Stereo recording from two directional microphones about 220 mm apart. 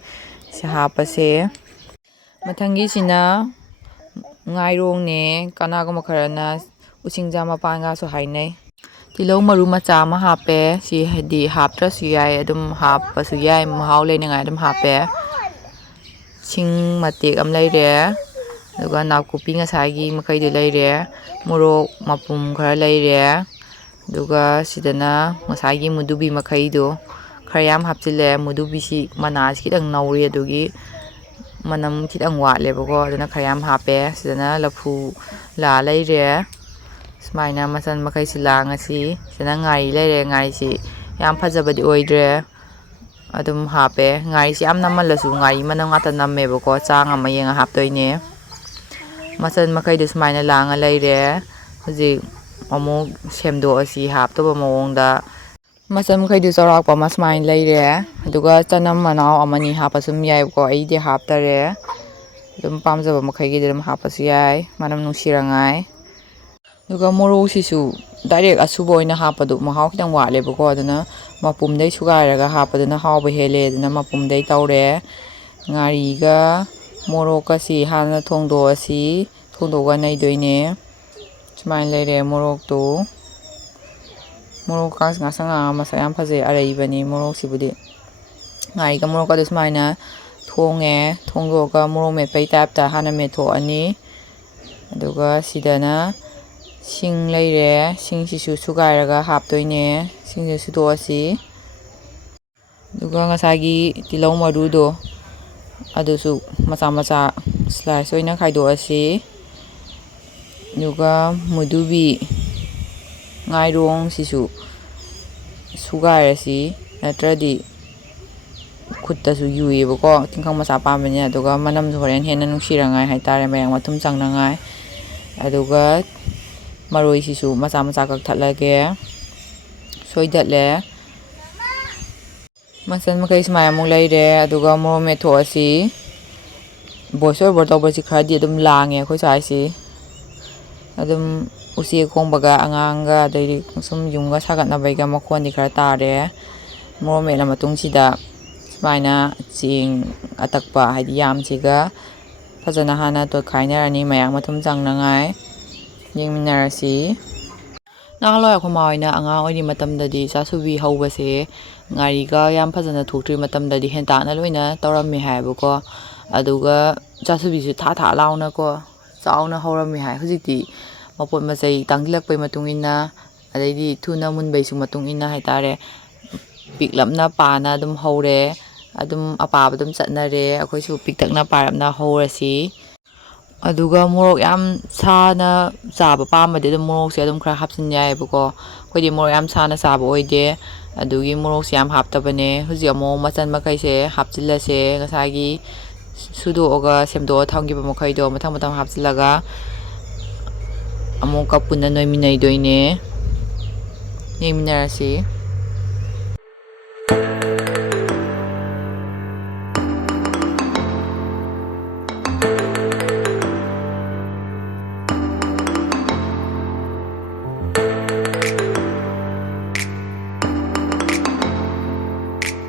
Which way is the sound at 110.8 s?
20° left (ahead or behind).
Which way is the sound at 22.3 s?
5° left (ahead or behind).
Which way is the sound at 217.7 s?
Centre (ahead or behind).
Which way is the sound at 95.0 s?
20° left (ahead or behind).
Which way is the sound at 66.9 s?
25° left (ahead or behind).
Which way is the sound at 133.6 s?
20° left (ahead or behind).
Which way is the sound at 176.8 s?
25° left (ahead or behind).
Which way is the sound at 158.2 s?
30° left (ahead or behind).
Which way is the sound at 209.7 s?
Centre (ahead or behind).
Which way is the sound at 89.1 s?
15° left (ahead or behind).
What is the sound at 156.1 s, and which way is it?
Speech, 15° left (ahead or behind).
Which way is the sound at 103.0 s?
25° left (ahead or behind).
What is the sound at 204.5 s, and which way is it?
Speech, 20° left (ahead or behind).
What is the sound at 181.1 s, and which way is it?
Speech, 35° left (ahead or behind).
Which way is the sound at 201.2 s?
25° left (ahead or behind).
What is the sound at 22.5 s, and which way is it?
Speech, 15° left (ahead or behind).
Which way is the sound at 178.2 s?
25° left (ahead or behind).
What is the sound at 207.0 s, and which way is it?
Music, centre (ahead or behind).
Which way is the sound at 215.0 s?
Centre (ahead or behind).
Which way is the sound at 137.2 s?
20° left (ahead or behind).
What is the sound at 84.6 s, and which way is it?
Speech, 15° left (ahead or behind).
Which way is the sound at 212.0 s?
Centre (ahead or behind).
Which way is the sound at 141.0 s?
20° left (ahead or behind).